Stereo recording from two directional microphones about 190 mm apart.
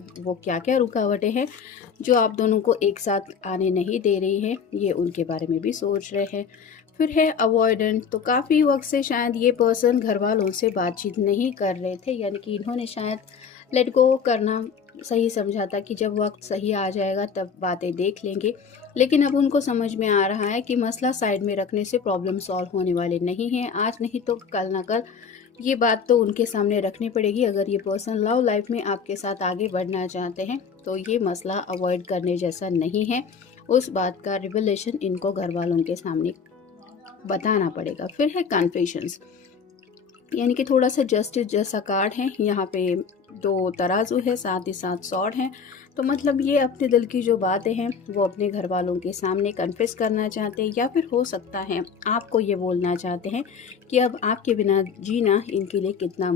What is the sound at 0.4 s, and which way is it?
A woman's voice, 40° left (ahead or behind).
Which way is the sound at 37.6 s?
40° left (ahead or behind).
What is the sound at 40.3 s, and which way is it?
A woman's voice, 40° left (ahead or behind).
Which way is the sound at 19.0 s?
40° left (ahead or behind).